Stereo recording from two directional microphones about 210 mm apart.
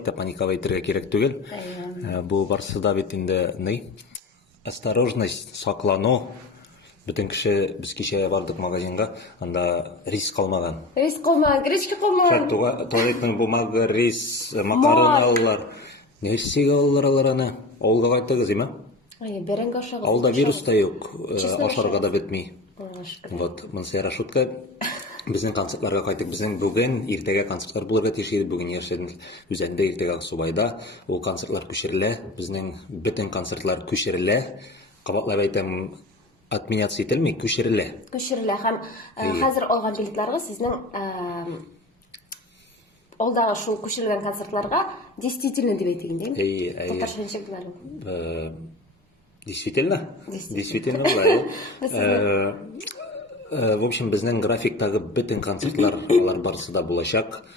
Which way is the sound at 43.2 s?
40° left (ahead or behind).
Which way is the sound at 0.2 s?
55° left (ahead or behind).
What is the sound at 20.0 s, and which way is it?
Speech, 55° left (ahead or behind).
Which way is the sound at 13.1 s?
55° left (ahead or behind).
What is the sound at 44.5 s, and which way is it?
A woman's voice, 30° left (ahead or behind).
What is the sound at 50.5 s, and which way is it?
A woman's voice, 50° left (ahead or behind).